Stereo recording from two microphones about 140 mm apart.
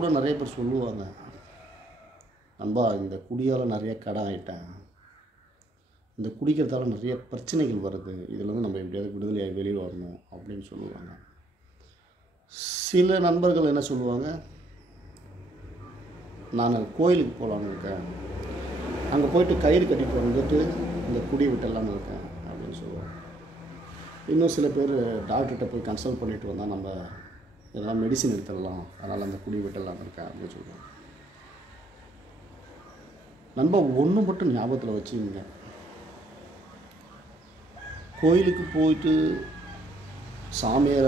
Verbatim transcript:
கூட நிறைய பேர் சொல்லுவாங்க, நண்பா இந்த குடியால் நிறைய கடன் ஆகிட்டேன், இந்த குடிக்கிறதால நிறைய பிரச்சனைகள் வருது, இதிலேருந்து நம்ம எப்படியாவது விடுதலையாக வெளியே வரணும் அப்படின்னு சொல்லுவாங்க. சில நண்பர்கள் என்ன சொல்லுவாங்க, நான் கோயிலுக்கு போகலான்னு இருக்கேன், அங்கே போயிட்டு கயிறு கட்டிட்டு வந்துட்டு இந்த குடி விட்டலான்னு இருக்கேன் அப்படின்னு சொல்லுவாங்க. இன்னும் சில பேர் டாக்டர்கிட்ட போய் கன்சல்ட் பண்ணிட்டு வந்தால் நம்ம எதனா மெடிசின் எடுத்துடலாம், அதனால் அந்த குடி விட்டலான்னு இருக்கேன் அப்படின்னு சொல்லுவாங்க. நண்பா ஒன்று மட்டும் ஞாபகத்தில் வச்சுங்க, கோயிலுக்கு போயிட்டு சாமியார்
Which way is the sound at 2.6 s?
50° right (ahead or behind).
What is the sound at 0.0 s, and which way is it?
Speech, 50° right (ahead or behind).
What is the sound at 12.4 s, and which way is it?
Speech, 50° right (ahead or behind).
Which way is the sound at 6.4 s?
50° right (ahead or behind).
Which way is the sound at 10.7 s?
50° right (ahead or behind).